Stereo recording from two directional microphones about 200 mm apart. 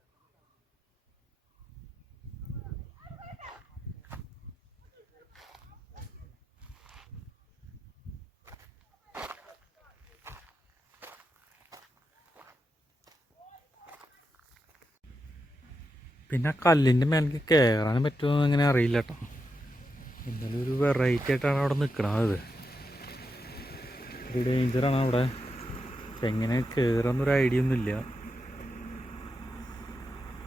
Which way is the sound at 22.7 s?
50° left (ahead or behind).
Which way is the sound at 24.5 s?
25° left (ahead or behind).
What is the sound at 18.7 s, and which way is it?
Speech, 5° left (ahead or behind).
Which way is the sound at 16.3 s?
10° left (ahead or behind).